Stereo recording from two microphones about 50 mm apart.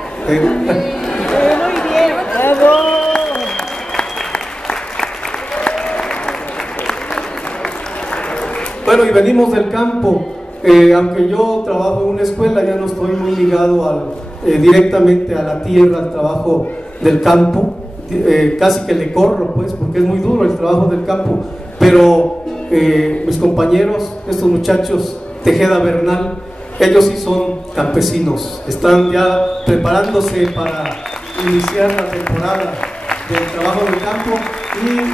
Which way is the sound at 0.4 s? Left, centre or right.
Centre.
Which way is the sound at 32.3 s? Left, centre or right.
Centre.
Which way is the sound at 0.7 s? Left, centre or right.
Centre.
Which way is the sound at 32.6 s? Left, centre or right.
Centre.